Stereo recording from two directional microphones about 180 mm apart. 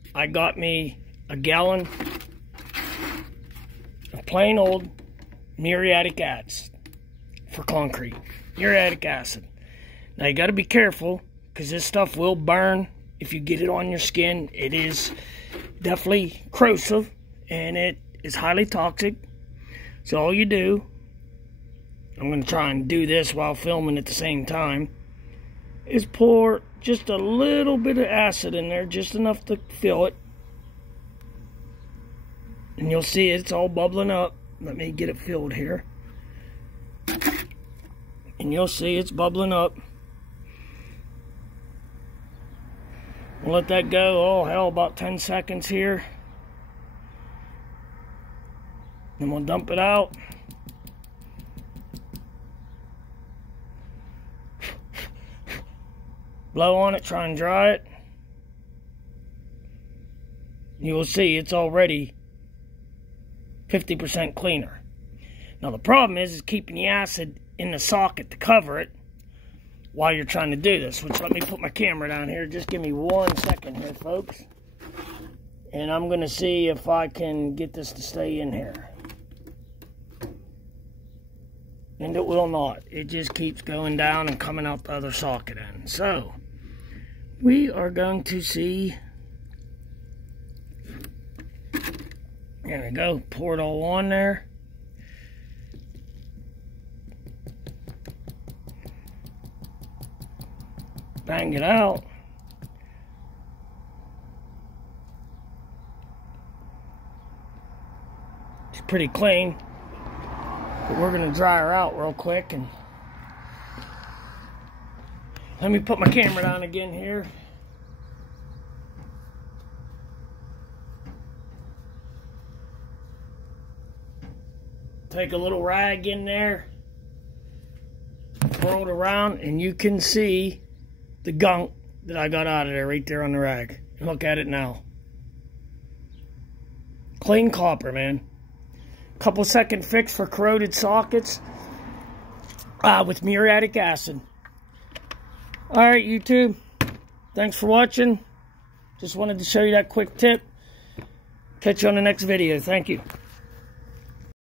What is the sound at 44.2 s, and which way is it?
Speech, 5° right (ahead or behind).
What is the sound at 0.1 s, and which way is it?
Speech, 10° right (ahead or behind).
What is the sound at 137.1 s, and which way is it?
Speech, 5° right (ahead or behind).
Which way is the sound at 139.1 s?
15° right (ahead or behind).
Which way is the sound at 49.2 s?
10° right (ahead or behind).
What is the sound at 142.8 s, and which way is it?
Speech, 20° right (ahead or behind).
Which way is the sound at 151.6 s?
10° right (ahead or behind).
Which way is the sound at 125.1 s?
35° left (ahead or behind).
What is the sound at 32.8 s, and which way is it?
Speech, 50° right (ahead or behind).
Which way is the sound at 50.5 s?
30° right (ahead or behind).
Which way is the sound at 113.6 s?
20° right (ahead or behind).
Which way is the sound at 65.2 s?
10° right (ahead or behind).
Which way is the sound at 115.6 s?
20° left (ahead or behind).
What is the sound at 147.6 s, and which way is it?
Speech, 25° right (ahead or behind).